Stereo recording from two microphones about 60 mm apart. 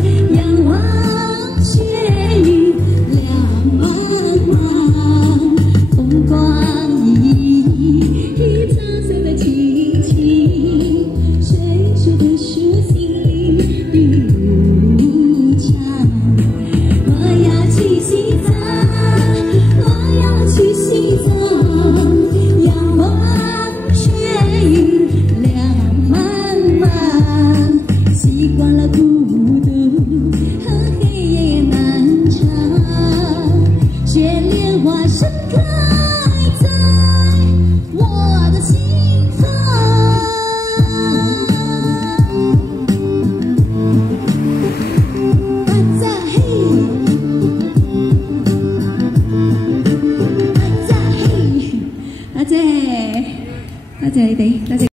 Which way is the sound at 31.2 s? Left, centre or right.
Right.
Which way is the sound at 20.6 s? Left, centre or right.
Left.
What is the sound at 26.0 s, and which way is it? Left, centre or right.
Music, right.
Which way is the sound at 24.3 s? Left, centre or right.
Centre.